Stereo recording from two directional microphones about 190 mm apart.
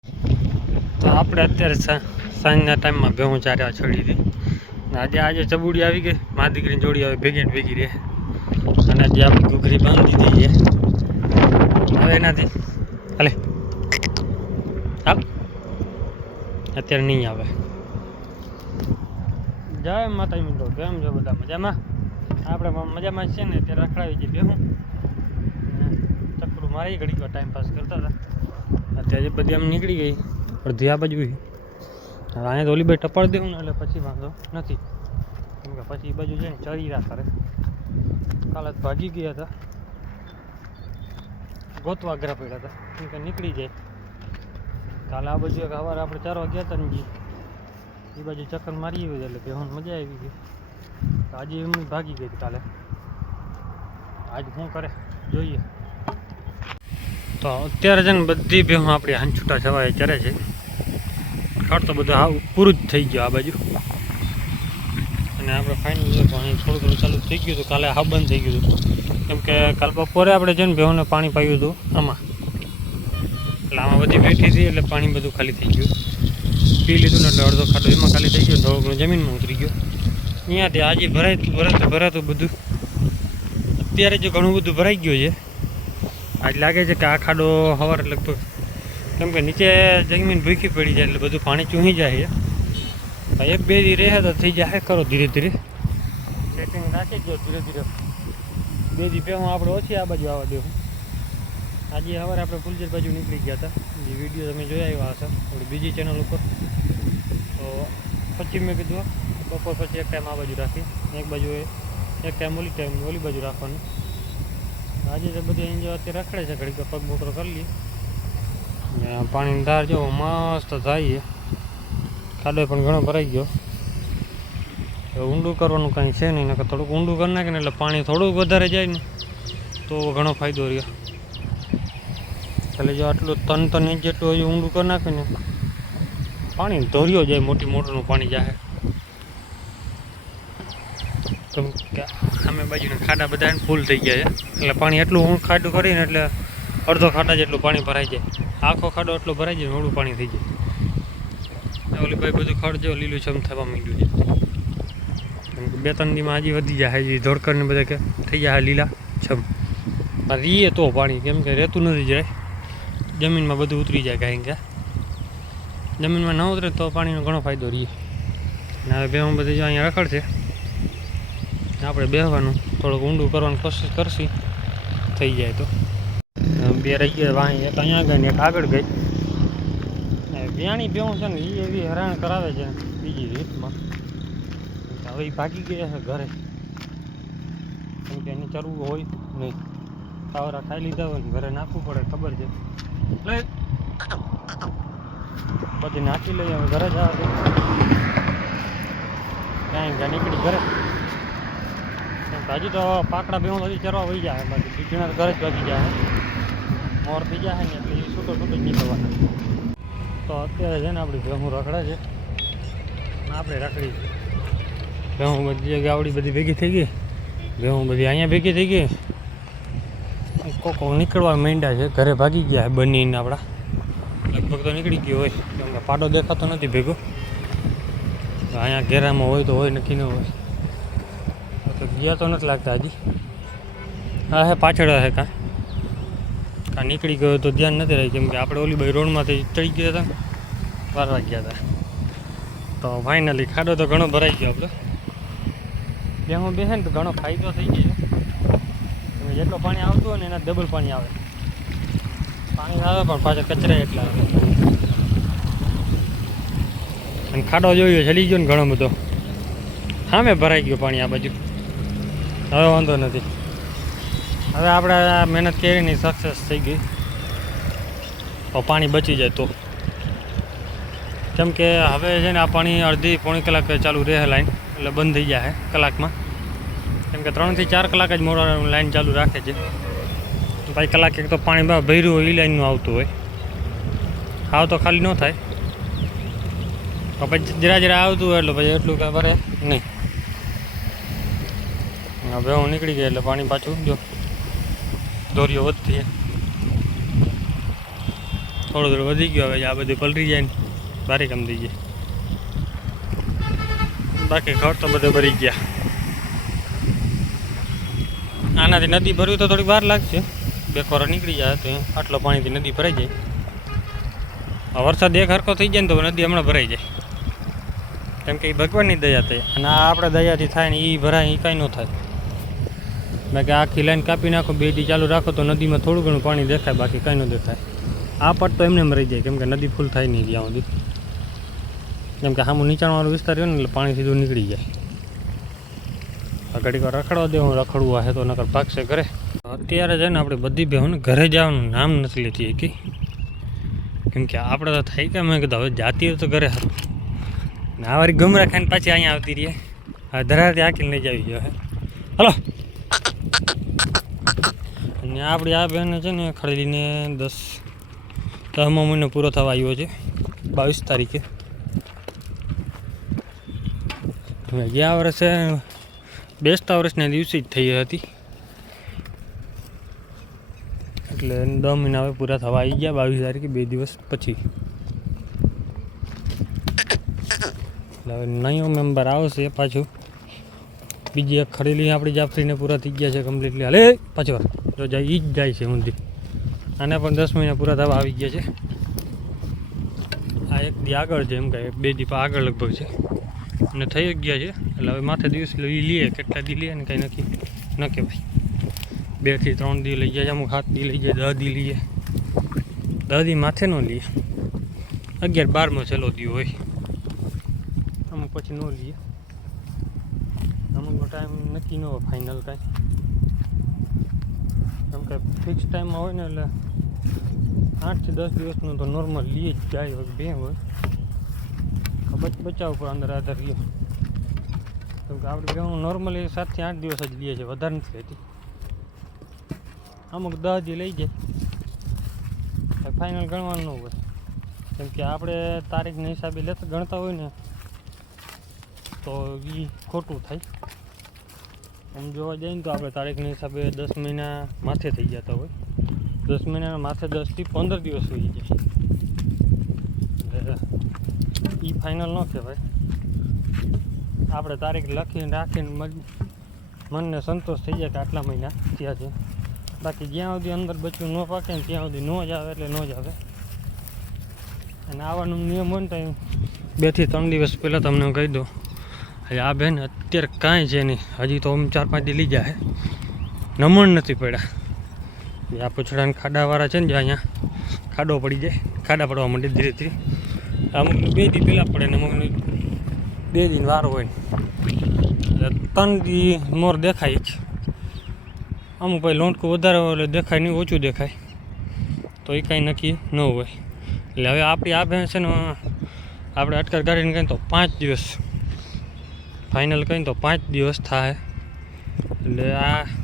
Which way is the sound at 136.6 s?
10° right (ahead or behind).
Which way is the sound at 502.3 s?
Centre (ahead or behind).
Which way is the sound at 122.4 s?
Centre (ahead or behind).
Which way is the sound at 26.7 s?
5° right (ahead or behind).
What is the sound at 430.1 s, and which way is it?
Speech, 5° right (ahead or behind).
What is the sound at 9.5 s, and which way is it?
Speech, 20° right (ahead or behind).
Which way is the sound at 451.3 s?
25° right (ahead or behind).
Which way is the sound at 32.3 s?
5° left (ahead or behind).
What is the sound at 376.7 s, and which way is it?
Sheep, 30° left (ahead or behind).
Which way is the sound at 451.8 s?
5° right (ahead or behind).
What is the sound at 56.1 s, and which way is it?
Chop, 10° right (ahead or behind).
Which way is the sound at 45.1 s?
Centre (ahead or behind).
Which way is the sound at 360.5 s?
20° right (ahead or behind).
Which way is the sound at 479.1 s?
10° right (ahead or behind).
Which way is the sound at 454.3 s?
10° right (ahead or behind).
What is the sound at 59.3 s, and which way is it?
Speech, 15° right (ahead or behind).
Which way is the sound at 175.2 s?
Centre (ahead or behind).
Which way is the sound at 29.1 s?
10° left (ahead or behind).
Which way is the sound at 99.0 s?
10° right (ahead or behind).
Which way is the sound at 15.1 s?
5° right (ahead or behind).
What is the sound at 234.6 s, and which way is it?
Speech, 5° right (ahead or behind).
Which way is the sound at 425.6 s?
10° right (ahead or behind).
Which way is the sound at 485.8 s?
15° right (ahead or behind).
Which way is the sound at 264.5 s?
15° right (ahead or behind).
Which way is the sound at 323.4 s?
Centre (ahead or behind).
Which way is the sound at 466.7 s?
15° left (ahead or behind).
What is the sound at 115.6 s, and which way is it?
Speech, 5° right (ahead or behind).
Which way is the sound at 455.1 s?
10° right (ahead or behind).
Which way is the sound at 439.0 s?
10° right (ahead or behind).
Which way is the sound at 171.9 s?
Centre (ahead or behind).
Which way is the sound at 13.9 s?
Centre (ahead or behind).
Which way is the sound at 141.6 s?
25° right (ahead or behind).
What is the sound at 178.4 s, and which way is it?
Speech, centre (ahead or behind).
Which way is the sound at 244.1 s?
45° right (ahead or behind).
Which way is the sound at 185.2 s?
5° right (ahead or behind).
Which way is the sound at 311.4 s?
10° right (ahead or behind).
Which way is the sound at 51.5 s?
10° right (ahead or behind).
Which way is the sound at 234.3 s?
25° right (ahead or behind).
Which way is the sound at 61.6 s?
10° right (ahead or behind).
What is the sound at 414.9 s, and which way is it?
Speech, 10° right (ahead or behind).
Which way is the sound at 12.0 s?
15° right (ahead or behind).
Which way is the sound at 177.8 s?
35° left (ahead or behind).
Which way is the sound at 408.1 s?
10° right (ahead or behind).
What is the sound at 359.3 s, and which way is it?
Speech, 5° right (ahead or behind).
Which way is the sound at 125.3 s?
10° right (ahead or behind).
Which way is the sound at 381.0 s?
25° left (ahead or behind).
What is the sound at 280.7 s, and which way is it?
Speech, 5° right (ahead or behind).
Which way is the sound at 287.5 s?
Centre (ahead or behind).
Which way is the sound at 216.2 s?
15° left (ahead or behind).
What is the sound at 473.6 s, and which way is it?
Speech, 10° right (ahead or behind).